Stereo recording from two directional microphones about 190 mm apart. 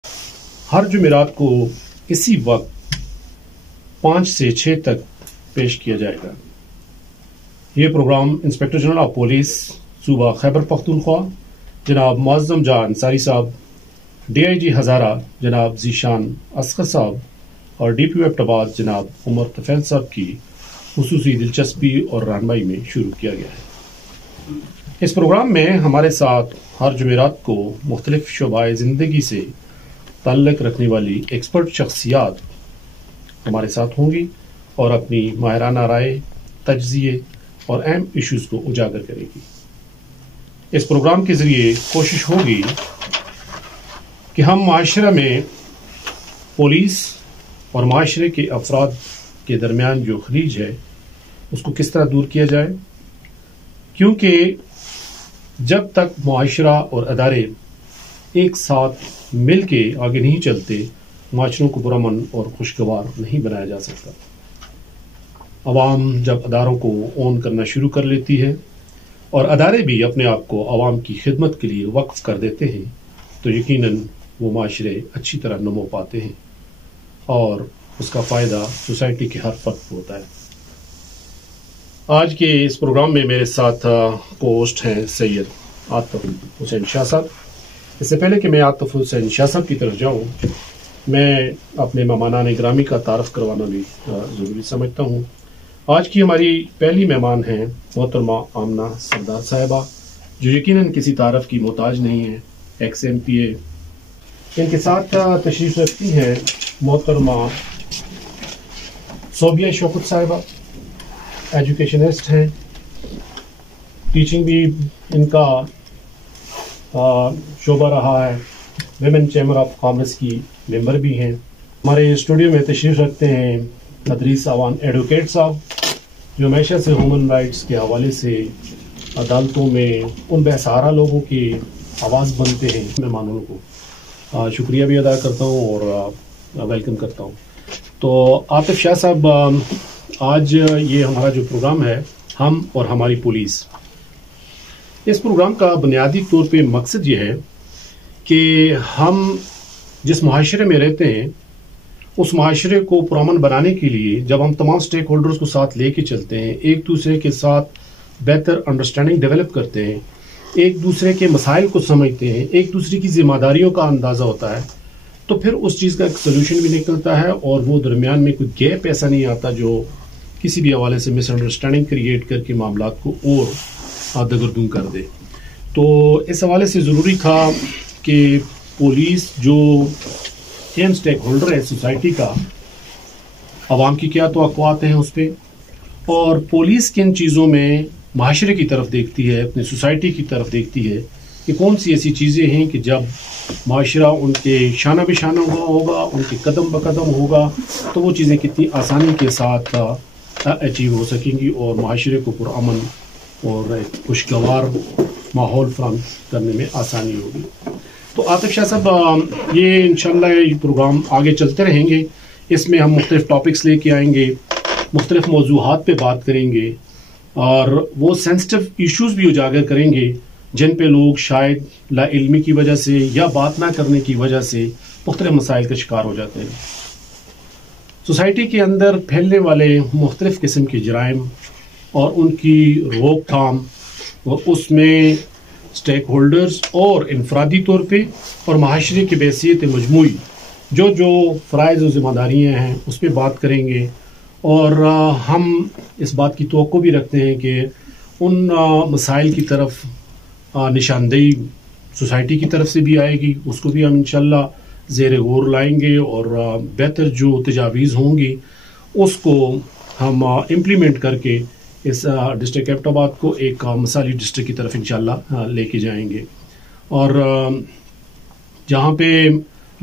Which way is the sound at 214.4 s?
20° right (ahead or behind).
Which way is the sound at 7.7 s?
10° right (ahead or behind).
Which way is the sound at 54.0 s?
10° right (ahead or behind).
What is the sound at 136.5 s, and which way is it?
Speech, 15° right (ahead or behind).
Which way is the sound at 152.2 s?
10° right (ahead or behind).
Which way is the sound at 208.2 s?
Centre (ahead or behind).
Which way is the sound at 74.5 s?
10° right (ahead or behind).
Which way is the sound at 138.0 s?
10° right (ahead or behind).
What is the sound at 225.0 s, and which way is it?
Speech, 5° right (ahead or behind).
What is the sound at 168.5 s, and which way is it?
A man's voice, 10° right (ahead or behind).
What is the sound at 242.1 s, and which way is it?
Speech, 5° right (ahead or behind).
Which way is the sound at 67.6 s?
10° right (ahead or behind).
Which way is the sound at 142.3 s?
10° right (ahead or behind).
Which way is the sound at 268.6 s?
Centre (ahead or behind).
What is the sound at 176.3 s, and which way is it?
Speech, centre (ahead or behind).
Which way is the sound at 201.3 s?
Centre (ahead or behind).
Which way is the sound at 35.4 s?
5° right (ahead or behind).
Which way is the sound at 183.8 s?
Centre (ahead or behind).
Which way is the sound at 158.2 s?
10° right (ahead or behind).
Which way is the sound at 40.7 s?
5° right (ahead or behind).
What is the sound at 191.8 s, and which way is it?
Speech, centre (ahead or behind).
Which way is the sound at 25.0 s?
5° right (ahead or behind).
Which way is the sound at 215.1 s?
5° right (ahead or behind).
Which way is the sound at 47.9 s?
10° right (ahead or behind).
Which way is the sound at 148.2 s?
10° right (ahead or behind).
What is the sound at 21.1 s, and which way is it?
Speech, 10° right (ahead or behind).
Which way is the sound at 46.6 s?
10° right (ahead or behind).